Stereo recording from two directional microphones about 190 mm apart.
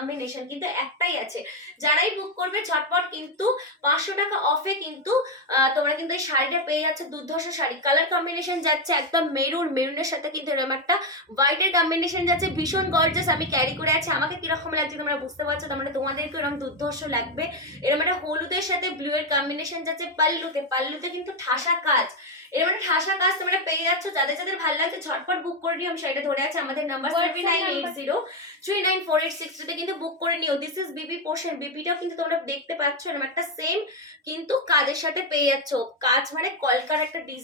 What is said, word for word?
Combination কিন্তু একটাই আছে, যারাই বুক করবে ঝটপট কিন্তু পাঁচশো টাকা অফে কিন্তু তোমরা কিন্তু এই শাড়িটা পেয়ে যাচ্ছে। দুর্ধর্ষ শাড়ি, কালার কম্বিনেশন যাচ্ছে একদম মেরুন, মেরুনের সাথে কিন্তু এরকম একটা হোয়াইটের কম্বিনেশন যাচ্ছে, ভীষণ গর্জাস। আমি ক্যারি করে আছি, আমাকে কিরকম লাগছে তোমরা বুঝতে পারছো, তোমরা তোমাদেরকে এরকম দুর্ধর্ষ লাগবে। এরকম একটা হলুদের সাথে ব্লু এর কম্বিনেশন যাচ্ছে পাল্লুতে, পাল্লুতে কিন্তু ঠাসা কাজ, এরকম একটা ঠাসা কাজ তোমরা পেয়ে যাচ্ছ। যাদের যাদের ভালো লাগছে ঝটপট বুক করে নিও। আমি শাড়িটা ধরে আছে, আমাদের number seven nine eight zero three nine four eight six two তে কিন্তু বুক করে নিও। দিস ইজ বিপি পোর্শন, বিপিটাও কিন্তু তোমরা দেখতে পাচ্ছ এরকম একটা সেম কিন্তু কাজের সাথে পেয়ে যাচ্ছ। কাজ মানে কলকার একটা ডিজাইন।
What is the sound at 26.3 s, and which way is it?
A woman's voice, 15° right (ahead or behind).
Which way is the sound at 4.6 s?
20° right (ahead or behind).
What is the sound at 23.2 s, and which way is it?
A woman's voice, 15° right (ahead or behind).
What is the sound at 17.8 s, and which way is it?
A woman's voice, 20° right (ahead or behind).